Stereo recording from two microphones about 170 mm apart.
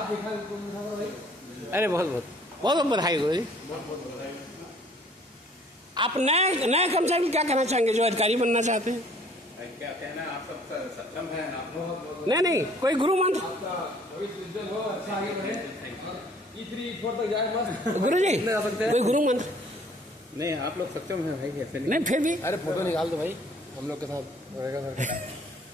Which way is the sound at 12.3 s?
20° right (ahead or behind).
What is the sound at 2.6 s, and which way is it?
A man's voice, 25° right (ahead or behind).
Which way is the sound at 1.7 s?
15° right (ahead or behind).